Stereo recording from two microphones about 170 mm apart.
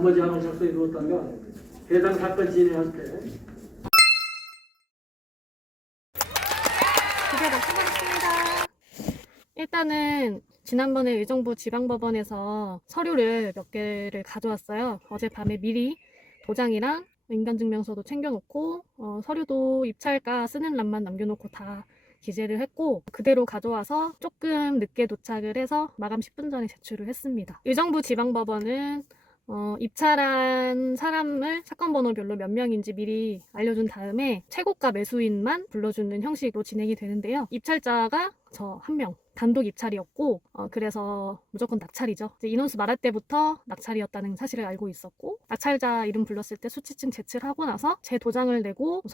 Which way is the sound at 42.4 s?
55° right (ahead or behind).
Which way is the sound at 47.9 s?
60° right (ahead or behind).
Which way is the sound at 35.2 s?
5° left (ahead or behind).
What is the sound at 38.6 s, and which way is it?
A woman's voice, 5° left (ahead or behind).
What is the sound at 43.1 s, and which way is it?
A woman's voice, 15° left (ahead or behind).